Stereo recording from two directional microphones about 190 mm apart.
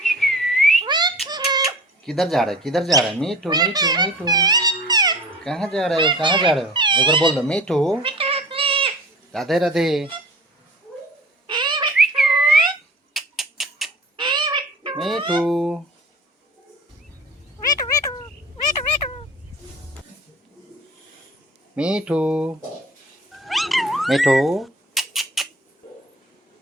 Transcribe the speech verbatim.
किधर जा रहा है किधर जा रहा है मीठू मीठू मीठू कहाँ जा रहे हो कहाँ जा रहे हो एक बार बोल दो मीठू राधे राधे मीठू मीठू मीठू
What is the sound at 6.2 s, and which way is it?
Speech, 25° right (ahead or behind).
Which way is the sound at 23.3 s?
Centre (ahead or behind).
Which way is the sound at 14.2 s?
25° right (ahead or behind).